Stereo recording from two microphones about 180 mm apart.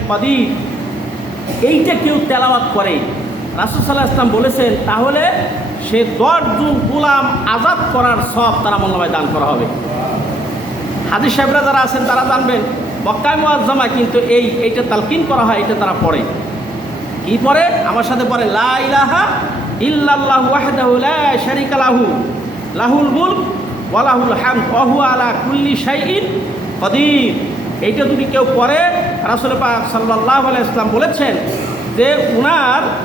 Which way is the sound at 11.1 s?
5° left (ahead or behind).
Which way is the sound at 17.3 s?
5° left (ahead or behind).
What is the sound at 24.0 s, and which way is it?
A man's voice, 5° left (ahead or behind).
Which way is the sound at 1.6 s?
10° left (ahead or behind).